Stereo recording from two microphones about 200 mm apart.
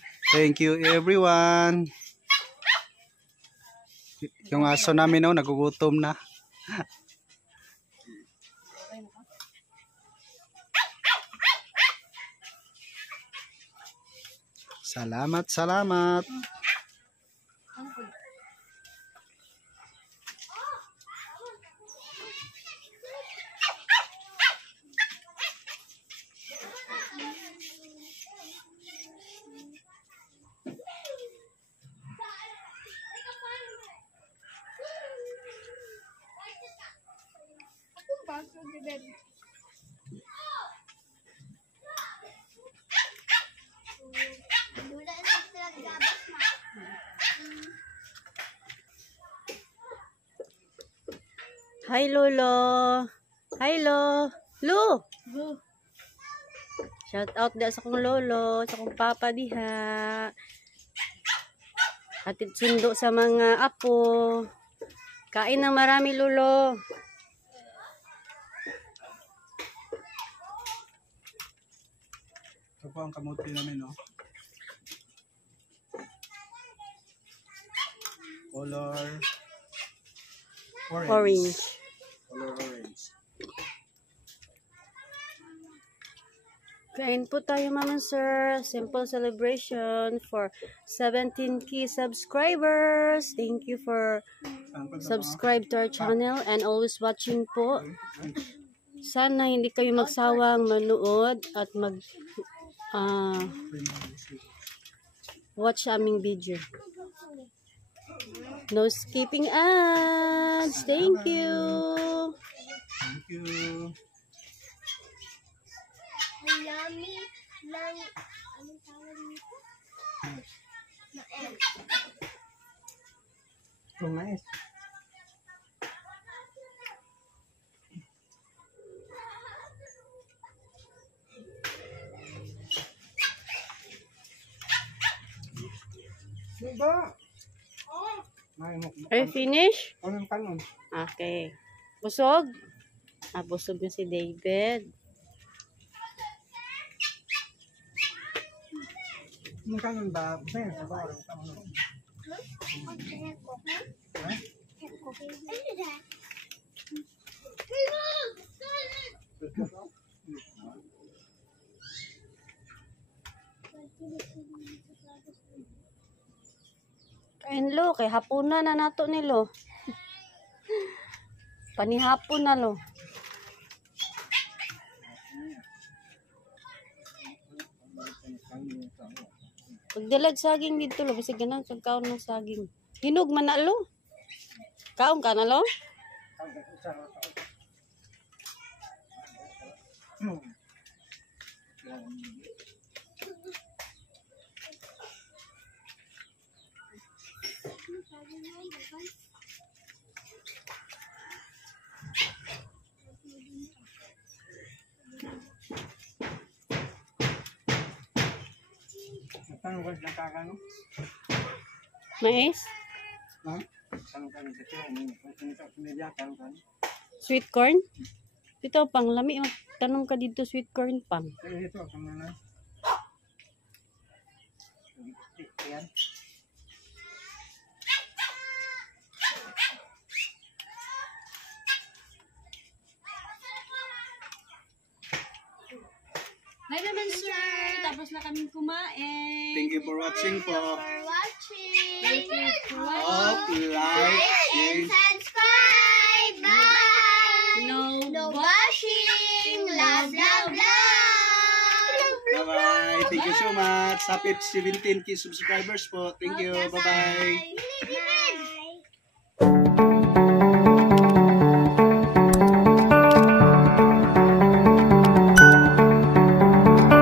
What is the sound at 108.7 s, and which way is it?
A woman's voice, 20° left (ahead or behind).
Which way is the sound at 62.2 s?
10° left (ahead or behind).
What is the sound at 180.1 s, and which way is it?
A woman's voice, 30° left (ahead or behind).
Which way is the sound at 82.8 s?
5° left (ahead or behind).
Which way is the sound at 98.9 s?
25° left (ahead or behind).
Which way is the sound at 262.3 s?
Centre (ahead or behind).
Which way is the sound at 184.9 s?
25° left (ahead or behind).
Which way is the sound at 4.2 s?
5° right (ahead or behind).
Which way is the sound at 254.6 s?
Centre (ahead or behind).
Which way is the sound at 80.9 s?
15° left (ahead or behind).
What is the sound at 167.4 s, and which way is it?
A woman's voice, 15° left (ahead or behind).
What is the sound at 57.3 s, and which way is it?
Speech, 5° left (ahead or behind).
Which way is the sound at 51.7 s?
10° left (ahead or behind).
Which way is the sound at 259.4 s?
Centre (ahead or behind).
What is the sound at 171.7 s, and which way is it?
A woman's voice, 15° left (ahead or behind).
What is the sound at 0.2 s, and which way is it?
Speech, 5° right (ahead or behind).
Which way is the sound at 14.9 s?
Centre (ahead or behind).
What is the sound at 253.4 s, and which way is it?
Speech, 10° left (ahead or behind).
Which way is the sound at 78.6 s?
10° left (ahead or behind).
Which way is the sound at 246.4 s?
20° left (ahead or behind).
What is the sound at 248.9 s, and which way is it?
Child singing, 20° left (ahead or behind).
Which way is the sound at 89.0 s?
10° left (ahead or behind).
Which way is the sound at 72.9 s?
15° left (ahead or behind).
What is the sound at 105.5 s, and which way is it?
A woman's voice, 25° left (ahead or behind).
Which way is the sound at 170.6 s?
15° left (ahead or behind).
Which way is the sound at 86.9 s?
15° left (ahead or behind).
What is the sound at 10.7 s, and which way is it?
Dog, 5° right (ahead or behind).